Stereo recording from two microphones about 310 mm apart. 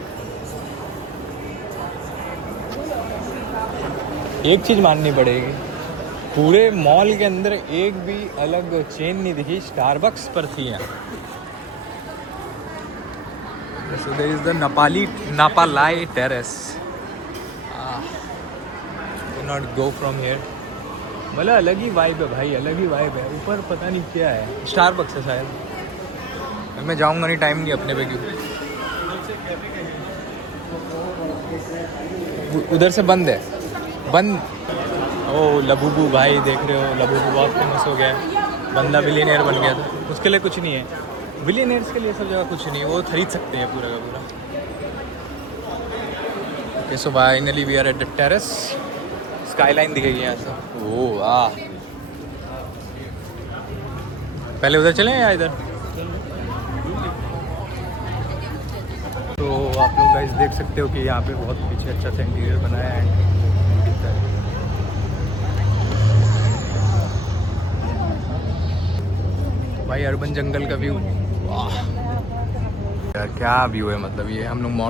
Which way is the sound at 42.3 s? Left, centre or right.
Centre.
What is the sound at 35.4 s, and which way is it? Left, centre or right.
Speech, centre.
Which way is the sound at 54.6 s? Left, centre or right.
Centre.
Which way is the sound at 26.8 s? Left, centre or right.
Centre.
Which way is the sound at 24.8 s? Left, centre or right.
Centre.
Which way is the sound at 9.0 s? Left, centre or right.
Right.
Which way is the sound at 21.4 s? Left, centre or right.
Right.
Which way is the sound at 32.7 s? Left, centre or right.
Right.